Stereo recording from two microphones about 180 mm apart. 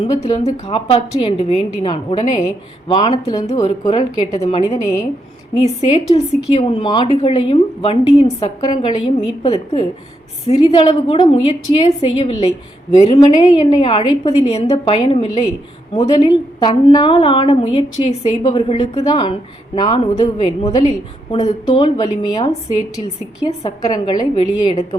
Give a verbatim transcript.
துன்பத்திலிருந்து காப்பாற்று என்று வேண்டினான். உடனே வானத்திலிருந்து ஒரு குரல் கேட்டது, மனிதனே, நீ சேற்றில் சிக்கிய உன் மாடுகளையும் வண்டியின் சக்கரங்களையும் மீட்பதற்கு சிறிதளவு கூட முயற்சியே செய்யவில்லை. வெறுமனே என்னை அழைப்பதில் எந்த பயனும் இல்லை. முதலில் தன்னால் ஆன முயற்சியை செய்பவர்களுக்கு தான் நான் உதவுவேன். முதலில் உனது தோல் வலிமையால் சேற்றில் சிக்கிய சக்கரங்களை வெளியே எடுக்க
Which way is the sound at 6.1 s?
30° left (ahead or behind).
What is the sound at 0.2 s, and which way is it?
A woman's voice, 35° left (ahead or behind).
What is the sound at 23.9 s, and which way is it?
A woman's voice, 25° left (ahead or behind).